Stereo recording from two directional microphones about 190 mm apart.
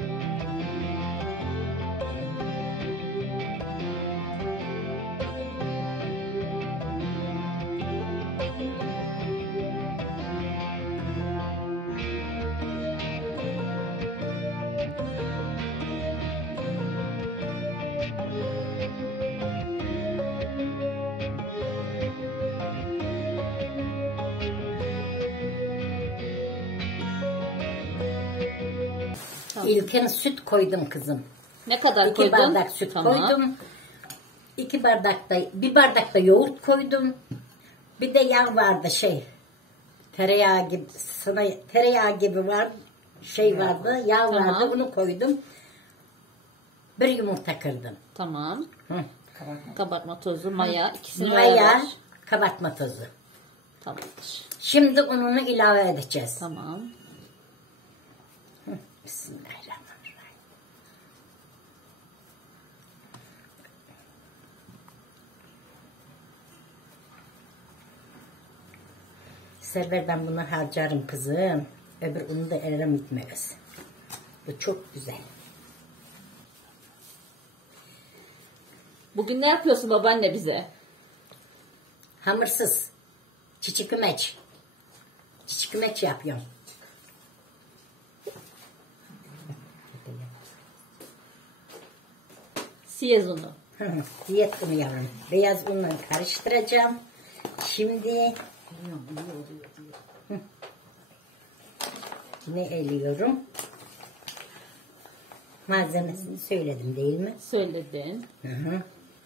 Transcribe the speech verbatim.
İlkene süt koydum kızım. Ne kadar İki koydun? İki bardak süt tamam. koydum. İki bardak da, bir bardak da yoğurt koydum. Bir de yağ vardı şey. Tereyağı gibi, sana tereyağı gibi var. Şey vardı, yağ tamam. vardı. Bunu koydum. Bir yumurta kırdım. Tamam. Hı. Kabartma. Kabartma tozu, maya, ikisini Maya, kabartma tozu. Tamamdır. Şimdi ununu ilave edeceğiz. Tamam. Hı. Bismillahirrahmanirrahim. Sever ben bunu harcarım kızım. Öbür unu da elem gitmez. Bu çok güzel. Bugün ne yapıyorsun babaanne bize? Hamursuz. Çiçikmeç. Çiçikmeç yapıyorum. Siyez unu. Hı hı. Siyez unu yavrum. Beyaz unla karıştıracağım. Şimdi hı. Yine eliyorum. Malzemesini söyledim değil mi? Söyledin. Hı hı.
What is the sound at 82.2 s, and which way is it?
Speech, 60° left (ahead or behind).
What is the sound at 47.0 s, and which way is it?
Speech, 65° left (ahead or behind).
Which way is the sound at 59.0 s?
65° left (ahead or behind).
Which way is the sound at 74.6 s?
50° left (ahead or behind).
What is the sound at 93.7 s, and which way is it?
Speech, 55° left (ahead or behind).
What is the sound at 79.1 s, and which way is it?
A woman's voice, 30° right (ahead or behind).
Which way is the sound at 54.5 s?
60° left (ahead or behind).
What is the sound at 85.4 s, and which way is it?
Speech, 60° left (ahead or behind).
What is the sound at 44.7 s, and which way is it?
A woman's voice, 65° left (ahead or behind).